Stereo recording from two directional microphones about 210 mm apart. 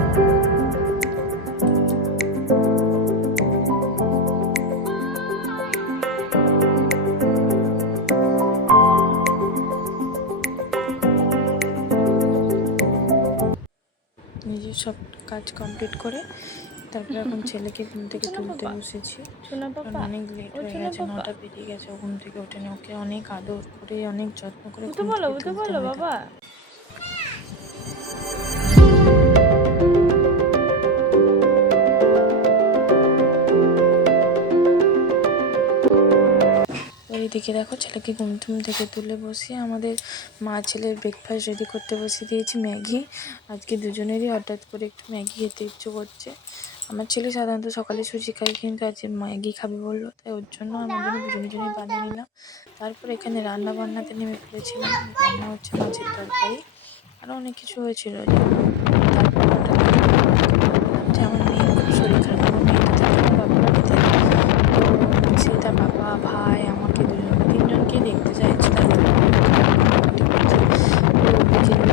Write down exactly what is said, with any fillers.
নিজের সব কাজ কমপ্লিট করে তারপরে এখন ছেলেকে ঘুম থেকে তুলতে বসেছি। অনেক লেট হয়ে গেছে, নটা বেরিয়ে গেছে, ঘুম থেকে ওঠেনি। ওকে অনেক আদর করে অনেক যত্ন করে বলো বাবা। এইদিকে দেখো ছেলেকে ঘুম ঘুম থেকে তুলে বসিয়ে আমাদের মা ছেলের ব্রেকফাস্ট রেডি করতে বসিয়ে দিয়েছি। ম্যাগি আজকে দুজনেরই হঠাৎ করে একটু ম্যাগি খেতে ইচ্ছে করছে। আমার ছেলে সাধারণত সকালে সুজি খাই, কিন্তু আজকে ম্যাগি খাবে বললো, তাই ওর জন্য আমাদের দুজনে দুজনে বানিয়ে নিলাম। তারপর এখানে রান্না বান্নাতে নেমে পড়েছিলাম। রান্না হচ্ছে মাছের তরকারি, আরও অনেক কিছু হয়েছিল। তারপর হঠাৎ যে আমার মেয়ে খুব শরীর খারাপ, আমার মেয়েটা থাকে আমার বাবা বাড়িতে, তো সেটা বাবা ভাই আমাকে দুজন তিনজনকে দেখতে চাইছে। তার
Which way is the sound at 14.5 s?
20° left (ahead or behind).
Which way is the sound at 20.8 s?
10° left (ahead or behind).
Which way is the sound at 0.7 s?
Centre (ahead or behind).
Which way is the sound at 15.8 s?
10° left (ahead or behind).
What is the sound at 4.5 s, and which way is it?
Music, centre (ahead or behind).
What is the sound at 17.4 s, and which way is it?
Speech, 15° left (ahead or behind).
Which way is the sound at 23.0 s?
10° left (ahead or behind).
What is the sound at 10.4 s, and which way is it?
Music, centre (ahead or behind).